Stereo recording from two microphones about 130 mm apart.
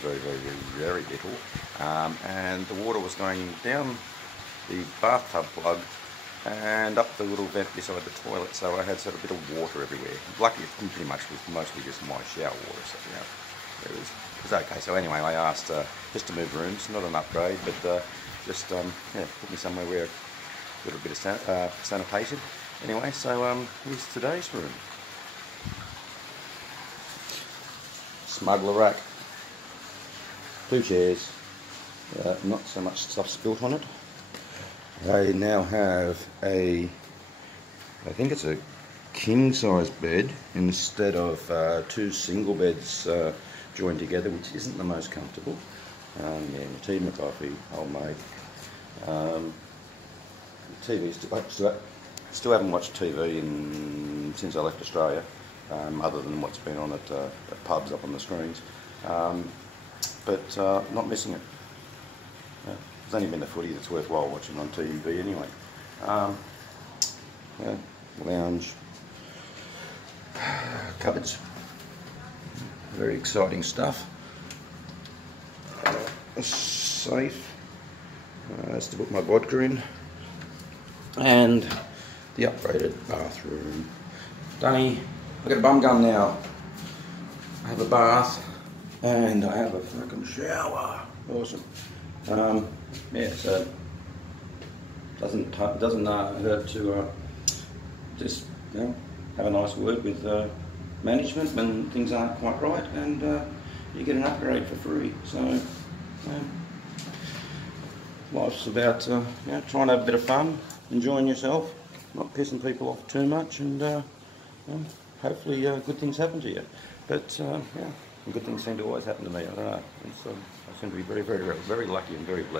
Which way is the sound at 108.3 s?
40° right (ahead or behind).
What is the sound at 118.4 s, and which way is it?
Speech, 20° right (ahead or behind).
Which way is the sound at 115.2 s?
35° right (ahead or behind).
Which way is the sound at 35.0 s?
30° right (ahead or behind).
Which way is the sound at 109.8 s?
30° right (ahead or behind).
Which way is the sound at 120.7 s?
15° right (ahead or behind).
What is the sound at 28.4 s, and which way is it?
Speech, 30° right (ahead or behind).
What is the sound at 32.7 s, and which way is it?
Speech, 40° right (ahead or behind).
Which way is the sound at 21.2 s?
5° right (ahead or behind).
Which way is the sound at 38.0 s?
5° right (ahead or behind).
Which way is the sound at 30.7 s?
40° right (ahead or behind).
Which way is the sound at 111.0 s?
30° right (ahead or behind).